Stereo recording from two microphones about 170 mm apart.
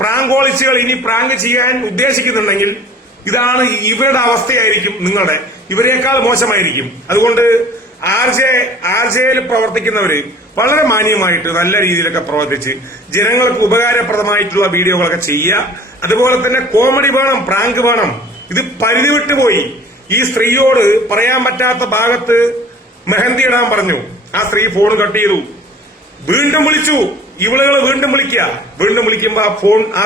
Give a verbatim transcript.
പ്രാങ്കോളിസ്റ്റുകൾ ഇനി പ്രാങ്ക് ചെയ്യാൻ ഉദ്ദേശിക്കുന്നുണ്ടെങ്കിൽ ഇതാണ് ഇവരുടെ അവസ്ഥയായിരിക്കും. നിങ്ങളുടെ ഇവരെക്കാൾ മോശമായിരിക്കും. അതുകൊണ്ട് ആർ ജെ ആർ ജെയിൽ പ്രവർത്തിക്കുന്നവര് വളരെ മാന്യമായിട്ട് നല്ല രീതിയിലൊക്കെ പ്രവർത്തിച്ച് ജനങ്ങൾക്ക് ഉപകാരപ്രദമായിട്ടുള്ള വീഡിയോകളൊക്കെ ചെയ്യുക. അതുപോലെ തന്നെ കോമഡി വേണം, പ്രാങ്ക് വേണം. ഇത് പരിധി വിട്ടുപോയി. ഈ സ്ത്രീയോട് പറയാൻ പറ്റാത്ത ഭാഗത്ത് മെഹന്തി ഇടാൻ പറഞ്ഞു. ആ സ്ത്രീ ഫോൺ കട്ട് ചെയ്തു. വീണ്ടും വിളിച്ചു. ഇവളുകൾ വീണ്ടും വിളിക്കുക. വീണ്ടും വിളിക്കുമ്പോ ആ ഫോൺ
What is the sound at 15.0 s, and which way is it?
A man's voice, 15° left (ahead or behind).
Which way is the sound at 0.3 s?
15° left (ahead or behind).